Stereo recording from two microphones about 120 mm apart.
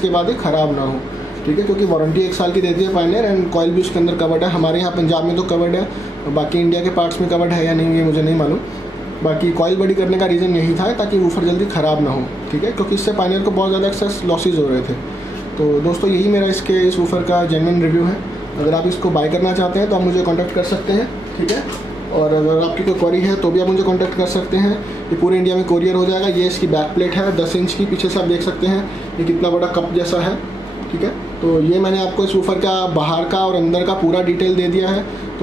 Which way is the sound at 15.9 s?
20° left (ahead or behind).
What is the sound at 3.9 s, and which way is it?
Speech, 15° left (ahead or behind).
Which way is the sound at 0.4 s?
25° left (ahead or behind).